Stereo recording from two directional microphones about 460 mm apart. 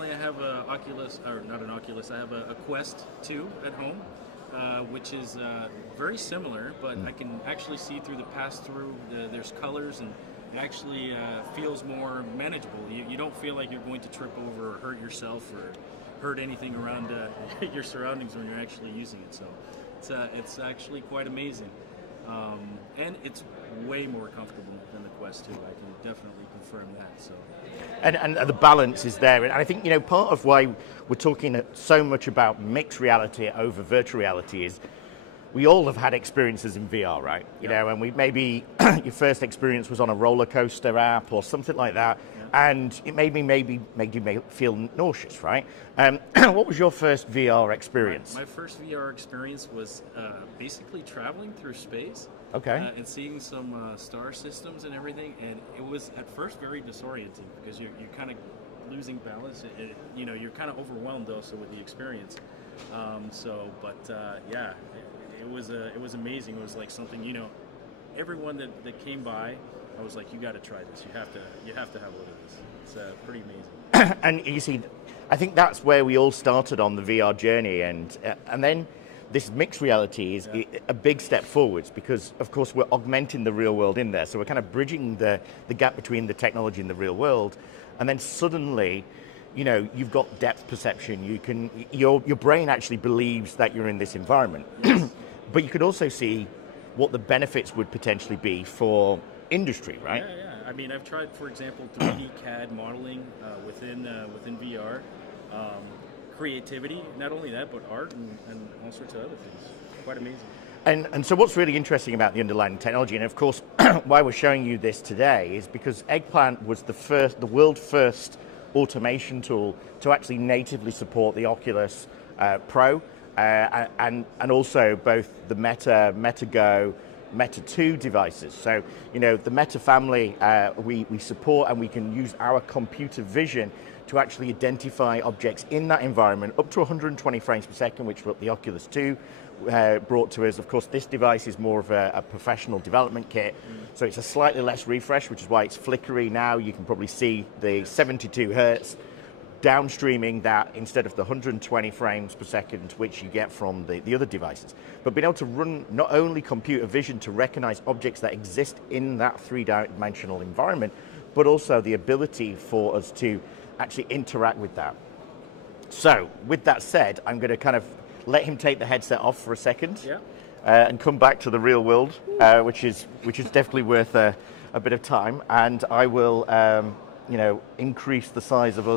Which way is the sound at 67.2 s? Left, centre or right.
Right.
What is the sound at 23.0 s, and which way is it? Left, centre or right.
A man's voice, right.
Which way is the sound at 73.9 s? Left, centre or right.
Left.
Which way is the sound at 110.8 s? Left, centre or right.
Left.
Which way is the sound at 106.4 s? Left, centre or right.
Right.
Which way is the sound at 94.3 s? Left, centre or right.
Centre.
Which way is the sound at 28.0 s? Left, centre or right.
Left.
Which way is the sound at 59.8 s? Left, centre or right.
Right.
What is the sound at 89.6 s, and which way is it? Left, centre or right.
Speech, left.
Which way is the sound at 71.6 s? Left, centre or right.
Right.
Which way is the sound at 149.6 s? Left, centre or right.
Left.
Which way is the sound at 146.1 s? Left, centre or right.
Left.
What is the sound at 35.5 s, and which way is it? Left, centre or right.
A man's voice, left.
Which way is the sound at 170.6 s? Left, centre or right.
Left.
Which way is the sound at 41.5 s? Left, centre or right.
Left.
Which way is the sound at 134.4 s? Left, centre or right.
Left.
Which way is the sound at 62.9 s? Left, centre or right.
Right.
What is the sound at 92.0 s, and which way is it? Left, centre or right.
Speech, left.